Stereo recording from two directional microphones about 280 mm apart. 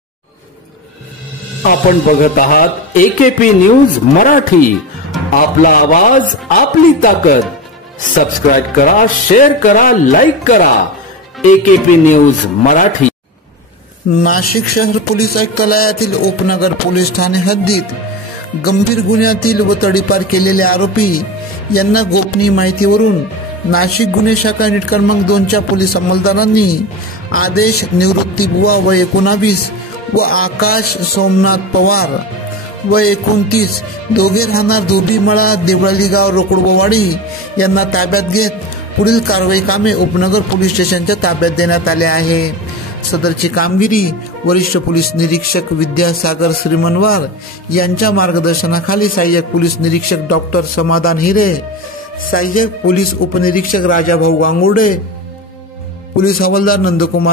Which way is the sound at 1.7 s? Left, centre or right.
Left.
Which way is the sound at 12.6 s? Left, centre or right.
Left.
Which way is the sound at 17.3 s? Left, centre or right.
Left.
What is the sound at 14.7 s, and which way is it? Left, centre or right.
Speech, left.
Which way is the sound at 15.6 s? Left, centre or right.
Left.